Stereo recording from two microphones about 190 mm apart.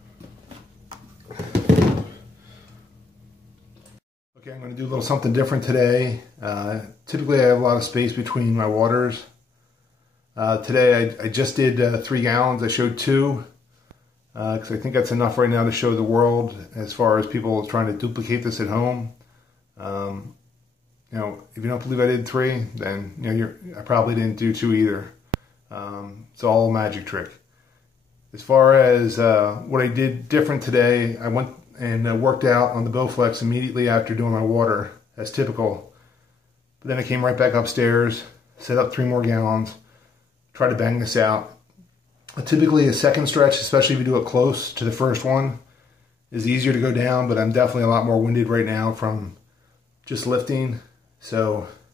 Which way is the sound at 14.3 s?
15° right (ahead or behind).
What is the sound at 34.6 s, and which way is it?
Speech, 20° right (ahead or behind).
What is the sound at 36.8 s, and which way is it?
Speech, 15° right (ahead or behind).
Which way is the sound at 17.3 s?
15° right (ahead or behind).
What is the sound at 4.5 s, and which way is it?
Speech, 15° right (ahead or behind).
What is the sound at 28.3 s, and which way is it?
Speech, 15° right (ahead or behind).